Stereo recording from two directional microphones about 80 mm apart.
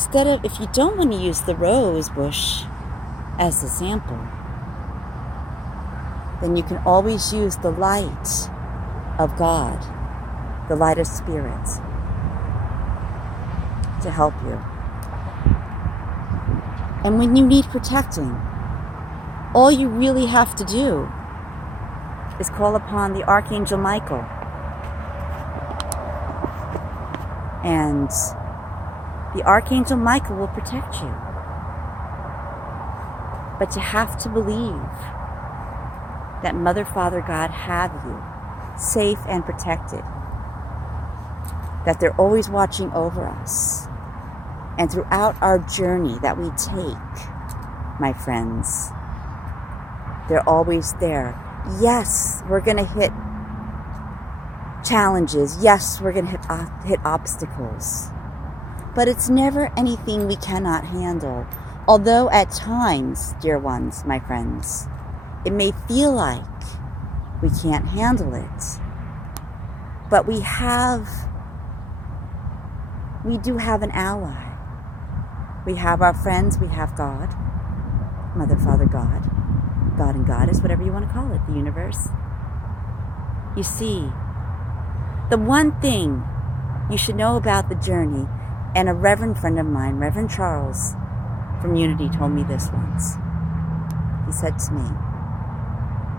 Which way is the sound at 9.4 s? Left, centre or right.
Left.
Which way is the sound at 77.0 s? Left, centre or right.
Left.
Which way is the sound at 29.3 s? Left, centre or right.
Left.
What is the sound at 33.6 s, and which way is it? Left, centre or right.
Speech, left.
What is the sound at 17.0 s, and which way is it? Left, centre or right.
Speech, left.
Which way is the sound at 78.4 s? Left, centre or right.
Left.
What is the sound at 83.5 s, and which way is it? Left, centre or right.
Speech, left.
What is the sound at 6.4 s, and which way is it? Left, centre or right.
Speech, left.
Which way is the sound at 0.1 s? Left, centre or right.
Left.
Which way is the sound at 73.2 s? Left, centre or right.
Left.